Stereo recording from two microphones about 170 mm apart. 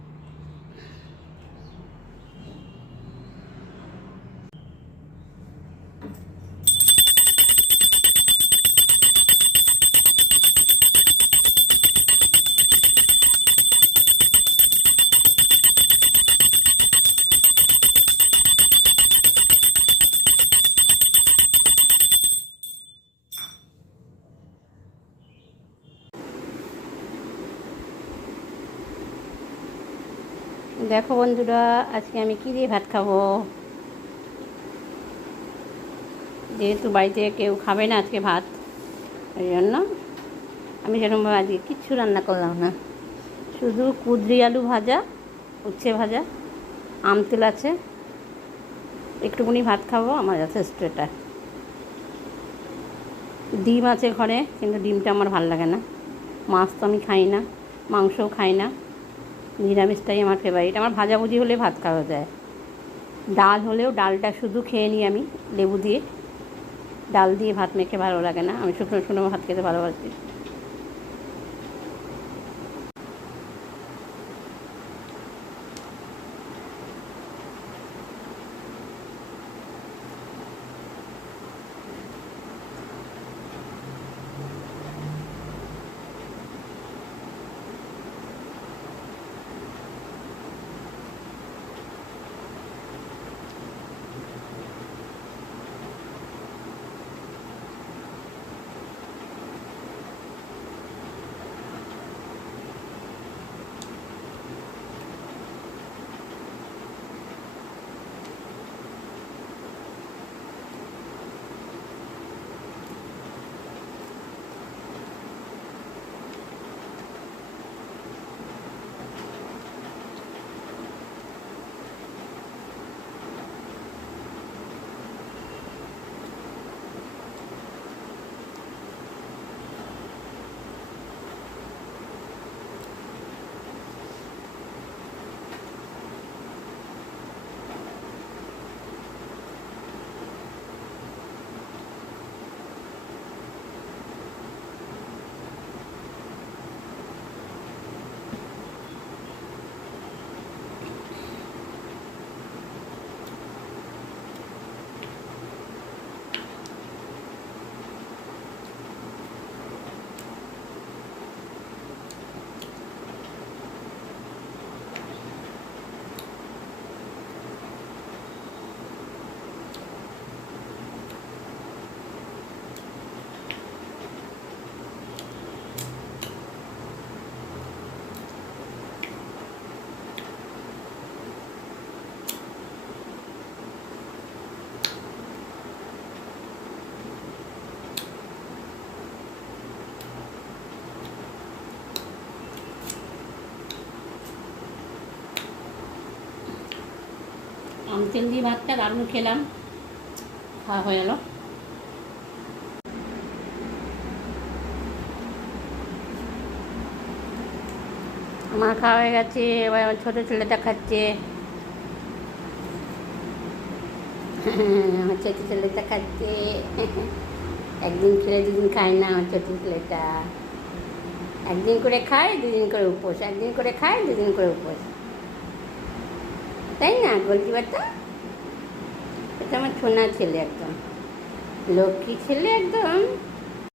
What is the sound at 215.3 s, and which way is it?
A woman's voice, 20° left (ahead or behind).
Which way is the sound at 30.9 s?
10° left (ahead or behind).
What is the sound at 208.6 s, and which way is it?
A woman's voice, 15° left (ahead or behind).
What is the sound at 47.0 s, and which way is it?
A woman's voice, 10° left (ahead or behind).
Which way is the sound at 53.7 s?
15° left (ahead or behind).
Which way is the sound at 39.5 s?
5° left (ahead or behind).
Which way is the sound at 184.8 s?
35° right (ahead or behind).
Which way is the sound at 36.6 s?
5° left (ahead or behind).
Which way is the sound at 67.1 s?
10° left (ahead or behind).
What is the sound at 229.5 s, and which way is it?
A woman's voice, 15° left (ahead or behind).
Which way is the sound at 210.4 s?
15° left (ahead or behind).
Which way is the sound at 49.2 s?
10° left (ahead or behind).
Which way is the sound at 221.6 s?
20° left (ahead or behind).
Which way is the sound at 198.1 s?
35° right (ahead or behind).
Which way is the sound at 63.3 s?
15° left (ahead or behind).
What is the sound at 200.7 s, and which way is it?
A woman's voice, 25° right (ahead or behind).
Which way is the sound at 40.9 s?
5° left (ahead or behind).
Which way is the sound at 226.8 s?
15° left (ahead or behind).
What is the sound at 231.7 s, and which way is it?
A woman's voice, 15° left (ahead or behind).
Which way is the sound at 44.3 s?
10° left (ahead or behind).